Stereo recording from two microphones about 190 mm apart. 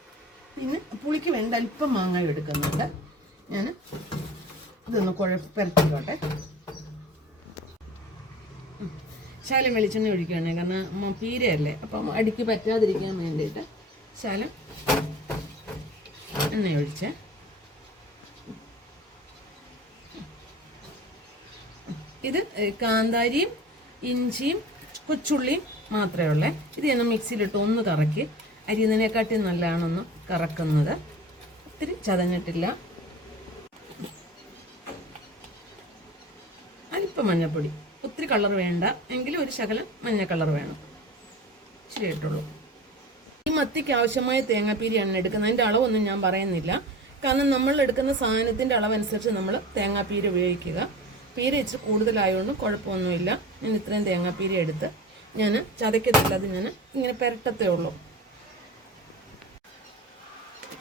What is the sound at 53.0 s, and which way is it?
A woman's voice, 70° right (ahead or behind).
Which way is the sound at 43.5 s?
65° right (ahead or behind).